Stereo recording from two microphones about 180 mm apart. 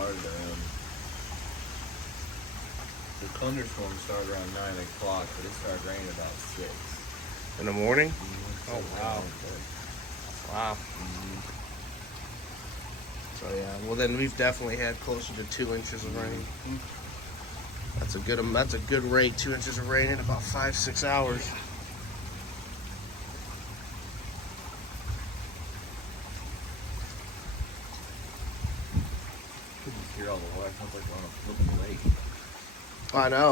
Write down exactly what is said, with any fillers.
hard to um, the thunderstorms start around nine o'clock, but it started raining about six. In the morning? Mm-hmm. Oh wow. Wow. Mm-hmm. So yeah, well then we've definitely had closer to two inches of rain. Mm-hmm. That's a good that's a good rate, two inches of rain in about five, six hours. You can hear all the water. It sounds like we're on a flipping lake. I know.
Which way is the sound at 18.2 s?
20° left (ahead or behind).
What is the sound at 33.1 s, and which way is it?
Speech, 15° left (ahead or behind).